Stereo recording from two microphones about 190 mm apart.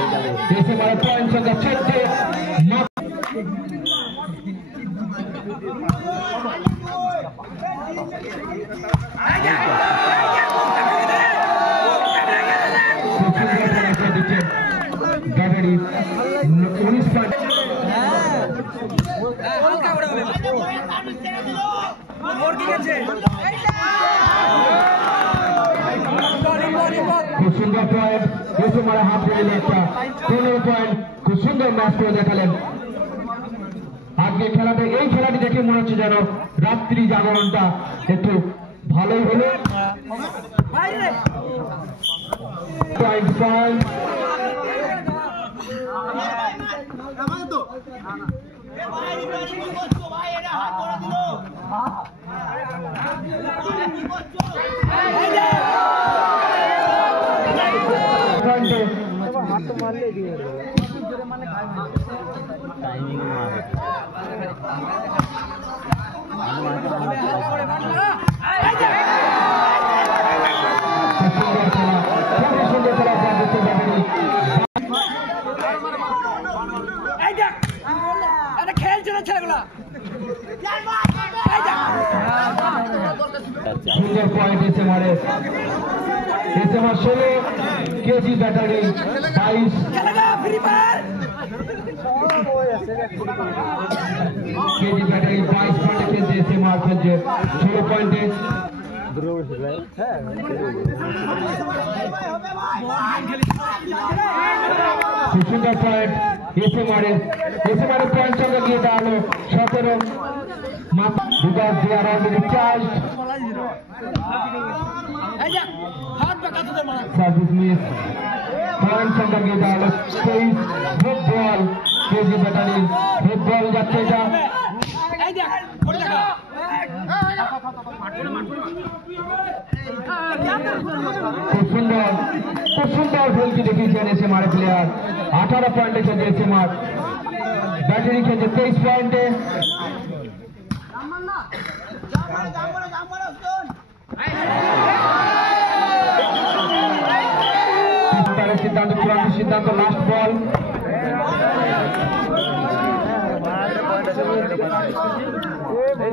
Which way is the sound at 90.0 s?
45° left (ahead or behind).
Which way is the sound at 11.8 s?
55° left (ahead or behind).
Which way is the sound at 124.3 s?
35° left (ahead or behind).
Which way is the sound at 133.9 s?
50° right (ahead or behind).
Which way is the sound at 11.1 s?
50° left (ahead or behind).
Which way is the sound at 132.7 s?
45° right (ahead or behind).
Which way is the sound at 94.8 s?
60° right (ahead or behind).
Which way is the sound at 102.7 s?
10° right (ahead or behind).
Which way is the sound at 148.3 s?
70° right (ahead or behind).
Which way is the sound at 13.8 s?
60° right (ahead or behind).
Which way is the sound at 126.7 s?
50° left (ahead or behind).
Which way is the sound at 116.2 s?
35° left (ahead or behind).